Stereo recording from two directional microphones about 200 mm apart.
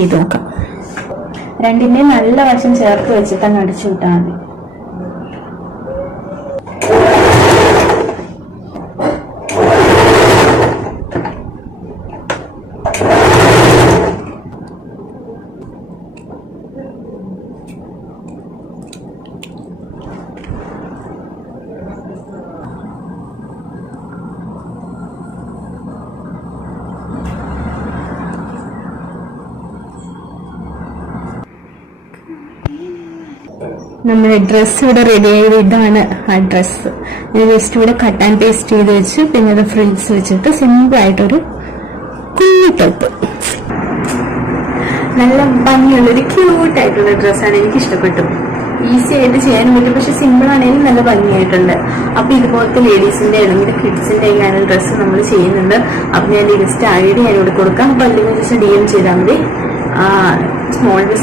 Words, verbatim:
ഇത് നോക്കാം. രണ്ടിന്റെ നല്ല വശം ചേർത്ത് വെച്ചിട്ട് അങ്ങ് അടിച്ചു വിട്ടാൽ മതി. നമ്മുടെ ഡ്രസ്സ് ഇവിടെ റെഡി ആയത്. ഇതാണ് ആ ഡ്രസ്സ്. ഇത് ജസ്റ്റ് ഇവിടെ കട്ട് ആൻഡ് പേസ്റ്റ് ചെയ്ത് വെച്ച് പിന്നെ ഇത് ഫ്രിൽസ് വെച്ചിട്ട് സിമ്പിൾ ആയിട്ടൊരു കുഞ്ഞു ടോപ്പ്. നല്ല ഭംഗിയുള്ളൊരു ക്യൂട്ടായിട്ടുള്ള ഡ്രസ്സാണ്. എനിക്ക് ഇഷ്ടപ്പെട്ടു. ഈസി ആയിട്ട് ചെയ്യാനും പറ്റും, പക്ഷെ സിമ്പിൾ ആണെങ്കിലും നല്ല ഭംഗിയായിട്ടുണ്ട്. അപ്പൊ ഇതുപോലത്തെ ലേഡീസിന്റെ അല്ലെങ്കിൽ കിഡ്സിന്റെ എങ്ങനെയാണ് ഡ്രസ്സ് നമ്മൾ ചെയ്യുന്നുണ്ട്. അപ്പൊ ഞാൻ ജസ്റ്റ് ഐഡിയ ഞാനിവിടെ കൊടുക്കാം. അപ്പൊ അല്ലെങ്കിൽ ജസ്റ്റ് ഡി എം ചെയ്താൽ മതി. സ്മോൾ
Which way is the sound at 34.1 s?
45° right (ahead or behind).